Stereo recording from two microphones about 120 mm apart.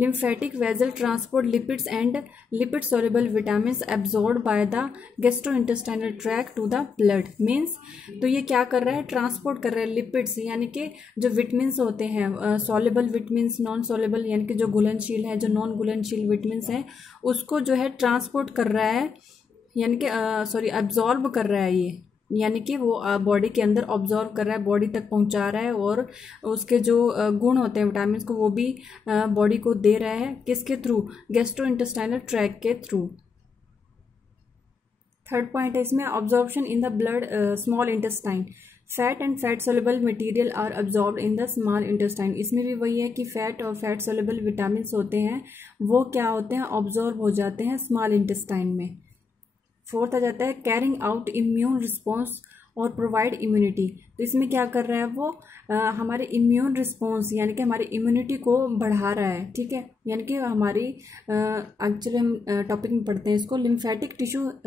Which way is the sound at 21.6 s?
Centre (ahead or behind).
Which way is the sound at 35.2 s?
20° right (ahead or behind).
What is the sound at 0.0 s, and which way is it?
A woman's voice, 10° right (ahead or behind).